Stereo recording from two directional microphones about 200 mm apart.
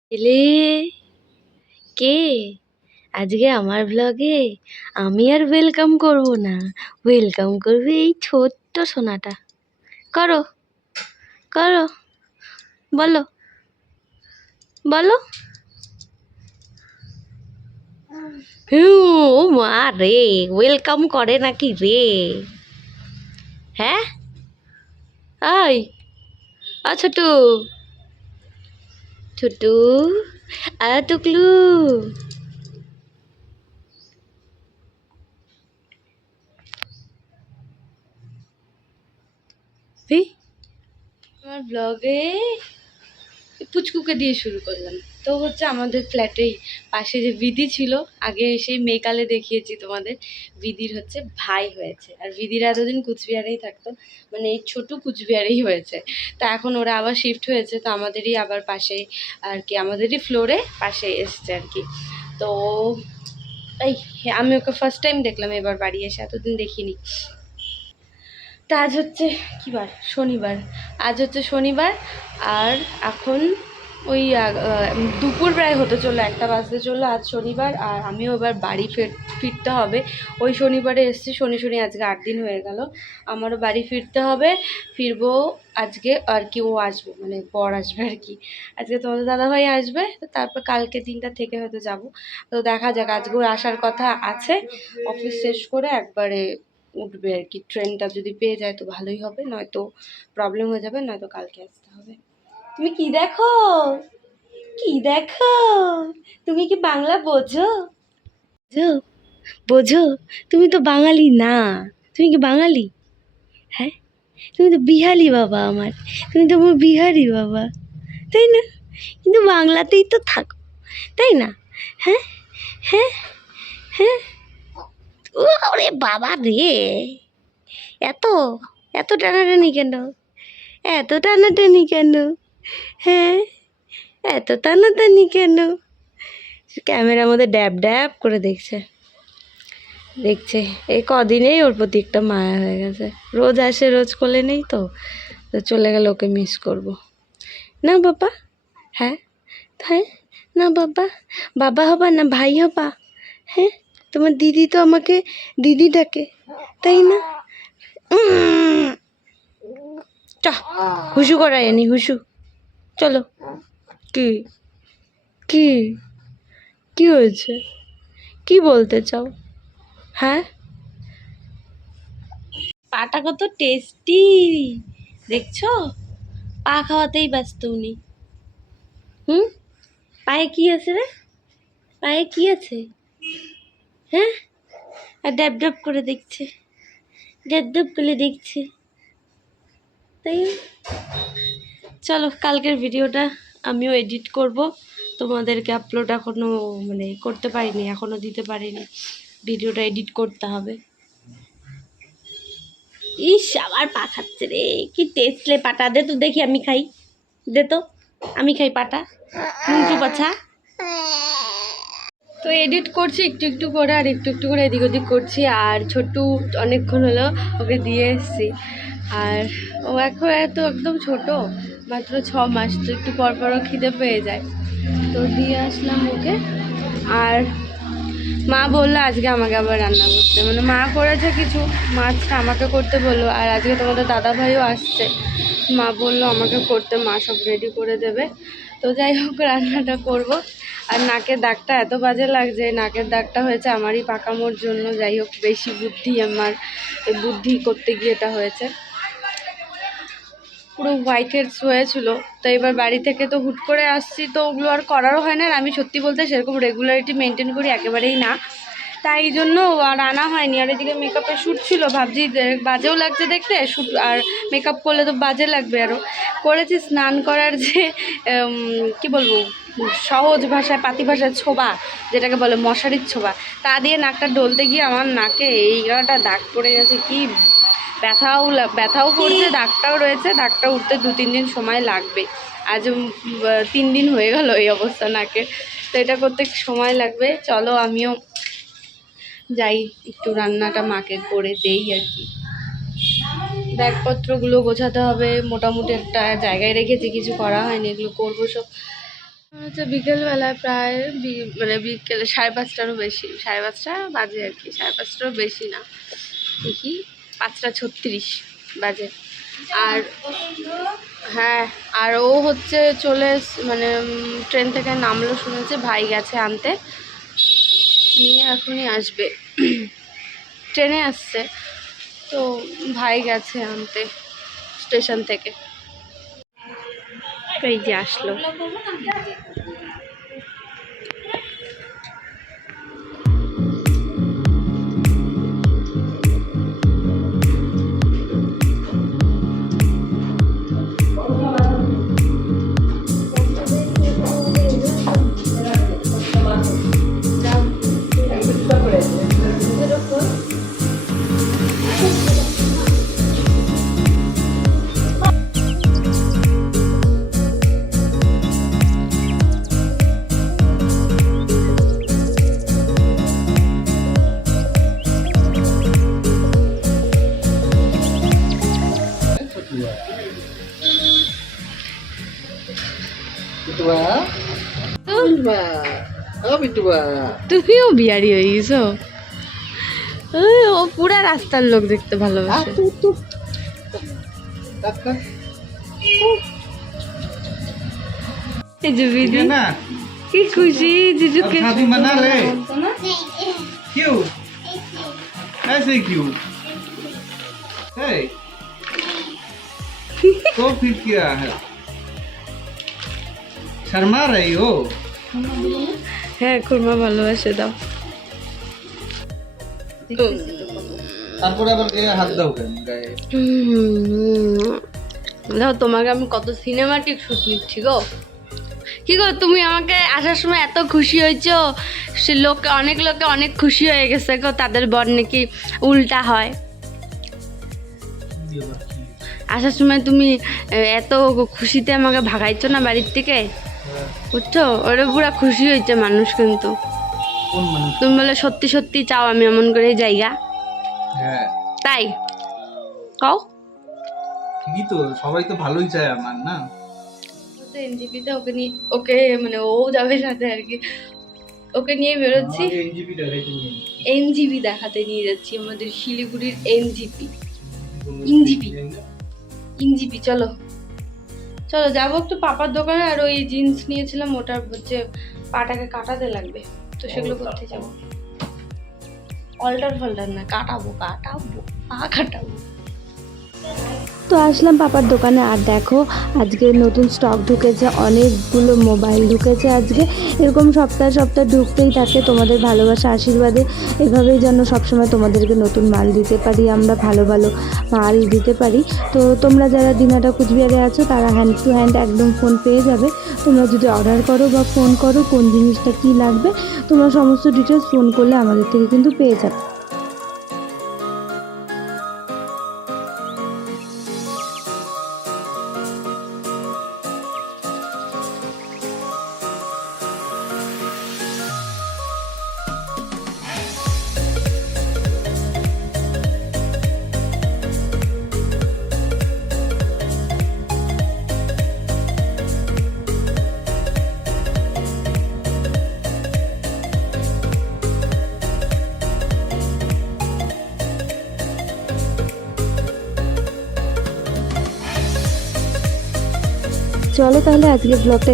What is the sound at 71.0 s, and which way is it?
Speech, 5° left (ahead or behind).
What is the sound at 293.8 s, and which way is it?
Speech, 10° left (ahead or behind).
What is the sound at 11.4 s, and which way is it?
A woman's voice, centre (ahead or behind).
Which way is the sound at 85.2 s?
15° right (ahead or behind).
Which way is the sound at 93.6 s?
5° left (ahead or behind).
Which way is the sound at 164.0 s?
15° left (ahead or behind).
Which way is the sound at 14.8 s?
5° left (ahead or behind).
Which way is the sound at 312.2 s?
20° right (ahead or behind).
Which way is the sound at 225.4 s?
20° left (ahead or behind).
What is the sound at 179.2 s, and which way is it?
A woman's voice, 5° left (ahead or behind).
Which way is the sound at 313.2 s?
Centre (ahead or behind).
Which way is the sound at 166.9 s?
15° left (ahead or behind).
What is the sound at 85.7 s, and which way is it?
Speech, 5° left (ahead or behind).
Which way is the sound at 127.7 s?
10° left (ahead or behind).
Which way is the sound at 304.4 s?
5° left (ahead or behind).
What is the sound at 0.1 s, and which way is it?
A woman's voice, centre (ahead or behind).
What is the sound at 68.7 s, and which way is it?
A woman's voice, 10° left (ahead or behind).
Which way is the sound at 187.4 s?
5° left (ahead or behind).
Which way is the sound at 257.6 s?
5° left (ahead or behind).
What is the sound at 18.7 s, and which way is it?
A woman's voice, centre (ahead or behind).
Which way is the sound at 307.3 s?
5° left (ahead or behind).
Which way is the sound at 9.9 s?
Centre (ahead or behind).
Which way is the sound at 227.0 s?
15° left (ahead or behind).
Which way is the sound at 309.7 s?
15° left (ahead or behind).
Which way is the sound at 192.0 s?
5° right (ahead or behind).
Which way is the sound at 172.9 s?
Centre (ahead or behind).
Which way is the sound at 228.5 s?
5° left (ahead or behind).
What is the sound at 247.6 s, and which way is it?
Speech, 5° left (ahead or behind).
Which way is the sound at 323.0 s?
5° left (ahead or behind).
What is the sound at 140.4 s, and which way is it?
A woman's voice, 20° left (ahead or behind).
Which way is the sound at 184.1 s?
5° left (ahead or behind).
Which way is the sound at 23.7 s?
5° left (ahead or behind).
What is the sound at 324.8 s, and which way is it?
A woman's voice, 15° left (ahead or behind).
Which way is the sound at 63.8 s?
5° left (ahead or behind).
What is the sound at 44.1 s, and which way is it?
A woman's voice, centre (ahead or behind).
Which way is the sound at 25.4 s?
5° left (ahead or behind).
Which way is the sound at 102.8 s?
10° left (ahead or behind).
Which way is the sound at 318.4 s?
10° left (ahead or behind).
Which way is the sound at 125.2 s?
10° left (ahead or behind).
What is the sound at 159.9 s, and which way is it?
Wail, 15° left (ahead or behind).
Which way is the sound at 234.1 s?
5° left (ahead or behind).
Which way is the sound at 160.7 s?
25° left (ahead or behind).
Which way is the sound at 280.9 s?
5° left (ahead or behind).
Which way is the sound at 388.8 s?
5° right (ahead or behind).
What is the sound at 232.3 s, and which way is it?
A woman's voice, 5° left (ahead or behind).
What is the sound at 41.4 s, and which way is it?
Speech, centre (ahead or behind).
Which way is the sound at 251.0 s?
5° left (ahead or behind).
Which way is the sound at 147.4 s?
15° left (ahead or behind).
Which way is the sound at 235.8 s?
5° left (ahead or behind).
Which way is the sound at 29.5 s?
Centre (ahead or behind).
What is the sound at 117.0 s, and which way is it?
A woman's voice, centre (ahead or behind).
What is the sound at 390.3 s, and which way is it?
Speech, 10° right (ahead or behind).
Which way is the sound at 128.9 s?
5° left (ahead or behind).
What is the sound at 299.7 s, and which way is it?
Speech, 10° left (ahead or behind).